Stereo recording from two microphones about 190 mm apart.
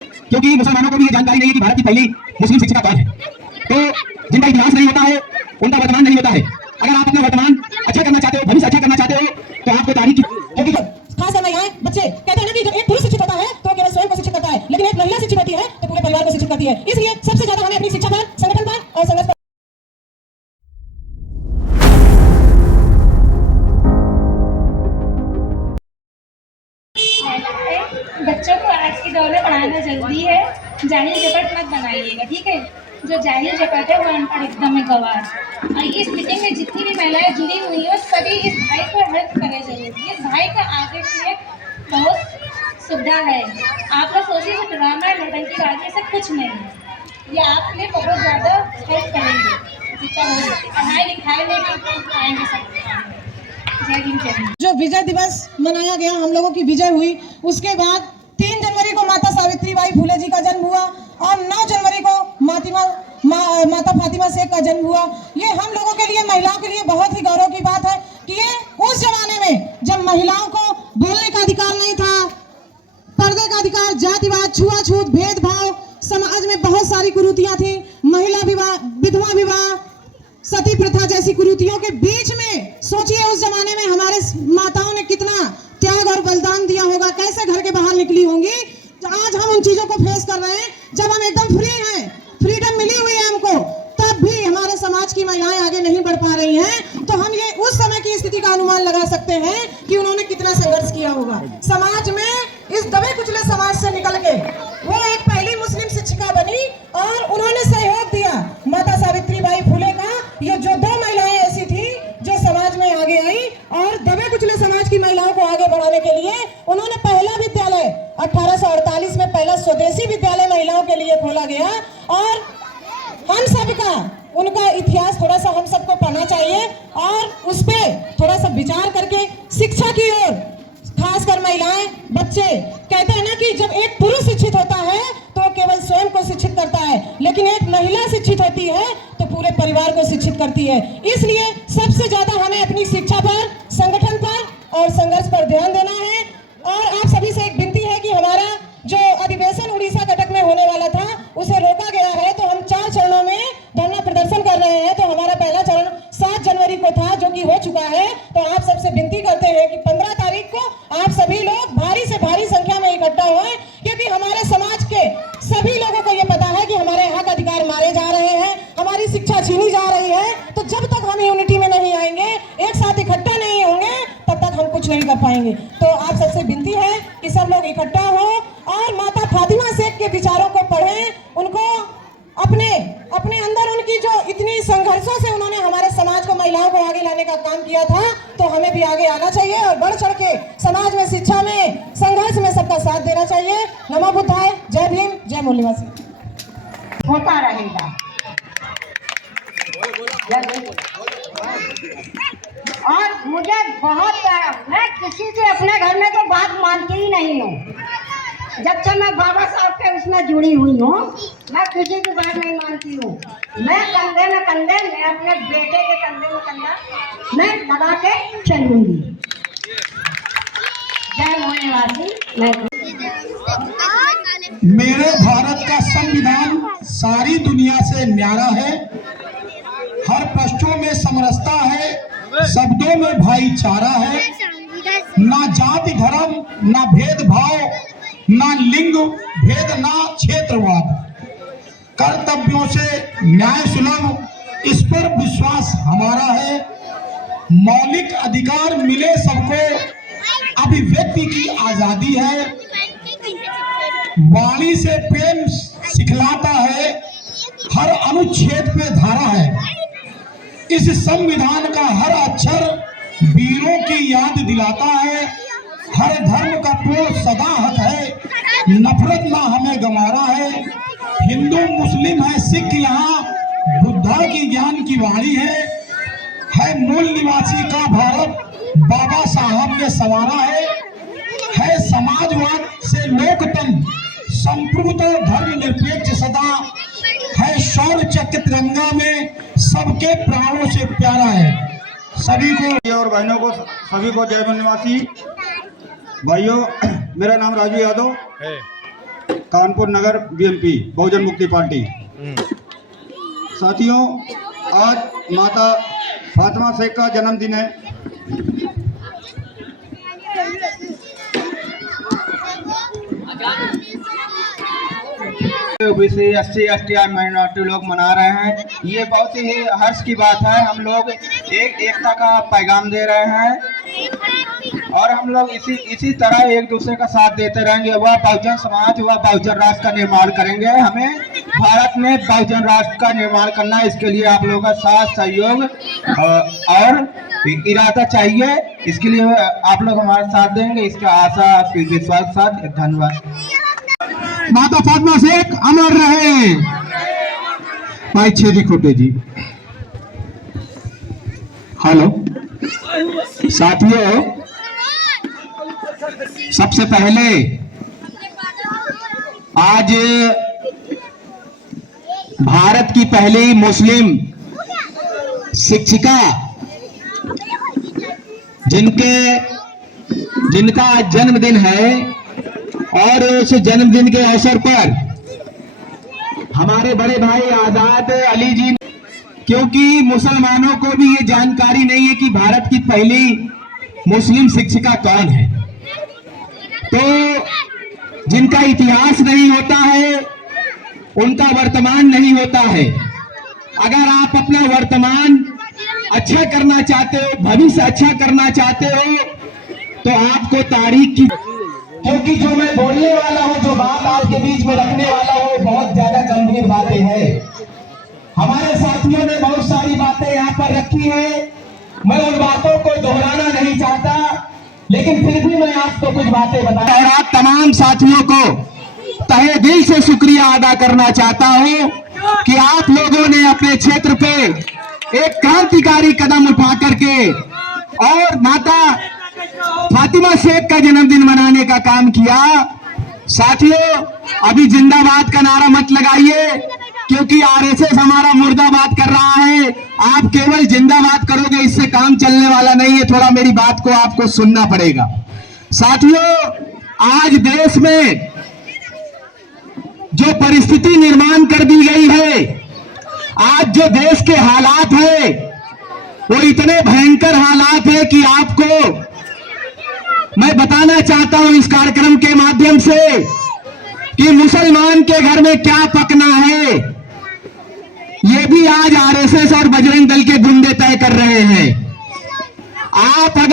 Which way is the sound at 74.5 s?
20° left (ahead or behind).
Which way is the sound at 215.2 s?
60° right (ahead or behind).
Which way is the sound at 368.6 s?
70° right (ahead or behind).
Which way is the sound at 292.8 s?
65° right (ahead or behind).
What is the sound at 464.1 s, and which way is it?
A man's voice, 60° right (ahead or behind).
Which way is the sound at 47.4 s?
65° right (ahead or behind).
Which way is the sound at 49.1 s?
70° right (ahead or behind).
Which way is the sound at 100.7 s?
35° left (ahead or behind).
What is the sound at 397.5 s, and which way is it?
Speech, 90° right.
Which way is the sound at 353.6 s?
75° right (ahead or behind).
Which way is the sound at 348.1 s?
60° right (ahead or behind).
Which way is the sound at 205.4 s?
75° right (ahead or behind).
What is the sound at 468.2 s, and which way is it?
A man's voice, 65° right (ahead or behind).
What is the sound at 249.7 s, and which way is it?
Children playing, 25° right (ahead or behind).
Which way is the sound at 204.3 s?
70° right (ahead or behind).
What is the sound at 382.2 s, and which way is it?
A man's voice, 40° right (ahead or behind).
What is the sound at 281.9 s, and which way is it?
A man's voice, 50° right (ahead or behind).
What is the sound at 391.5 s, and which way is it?
A man's voice, 75° right (ahead or behind).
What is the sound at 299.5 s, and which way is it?
A man's voice, 65° right (ahead or behind).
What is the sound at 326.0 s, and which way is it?
A man's voice, 70° right (ahead or behind).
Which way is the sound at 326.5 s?
60° right (ahead or behind).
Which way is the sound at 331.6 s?
75° right (ahead or behind).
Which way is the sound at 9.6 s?
40° right (ahead or behind).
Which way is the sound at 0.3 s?
65° right (ahead or behind).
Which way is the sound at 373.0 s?
75° right (ahead or behind).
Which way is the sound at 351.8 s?
60° right (ahead or behind).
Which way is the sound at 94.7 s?
35° left (ahead or behind).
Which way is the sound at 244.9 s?
50° right (ahead or behind).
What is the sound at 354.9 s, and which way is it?
Children playing, 65° right (ahead or behind).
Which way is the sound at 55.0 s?
40° left (ahead or behind).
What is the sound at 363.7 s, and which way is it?
A man's voice, 80° right.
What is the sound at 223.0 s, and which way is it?
Children playing, 60° right (ahead or behind).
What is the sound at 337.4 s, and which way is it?
A man's voice, 65° right (ahead or behind).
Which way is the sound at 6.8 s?
40° right (ahead or behind).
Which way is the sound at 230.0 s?
55° right (ahead or behind).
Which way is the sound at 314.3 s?
30° right (ahead or behind).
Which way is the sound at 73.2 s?
20° left (ahead or behind).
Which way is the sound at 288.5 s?
55° right (ahead or behind).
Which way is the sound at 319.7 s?
65° right (ahead or behind).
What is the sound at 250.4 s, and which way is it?
Music, 50° right (ahead or behind).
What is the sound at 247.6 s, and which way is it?
A man's voice, 50° right (ahead or behind).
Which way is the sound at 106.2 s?
25° left (ahead or behind).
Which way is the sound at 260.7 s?
55° right (ahead or behind).